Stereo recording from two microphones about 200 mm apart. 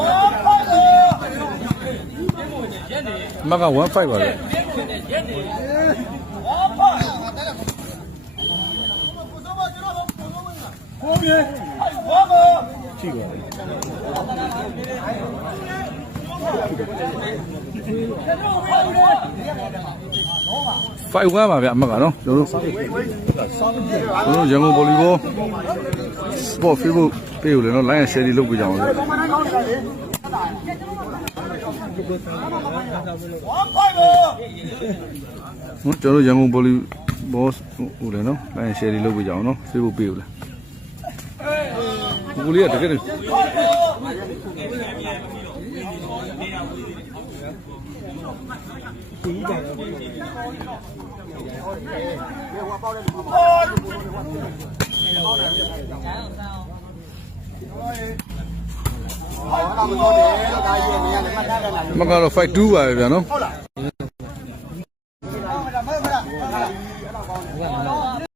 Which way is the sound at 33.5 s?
20° left (ahead or behind).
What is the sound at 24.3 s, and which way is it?
Speech, centre (ahead or behind).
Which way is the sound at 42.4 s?
Centre (ahead or behind).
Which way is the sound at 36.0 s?
Centre (ahead or behind).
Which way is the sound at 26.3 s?
Centre (ahead or behind).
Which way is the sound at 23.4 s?
55° left (ahead or behind).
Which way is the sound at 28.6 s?
Centre (ahead or behind).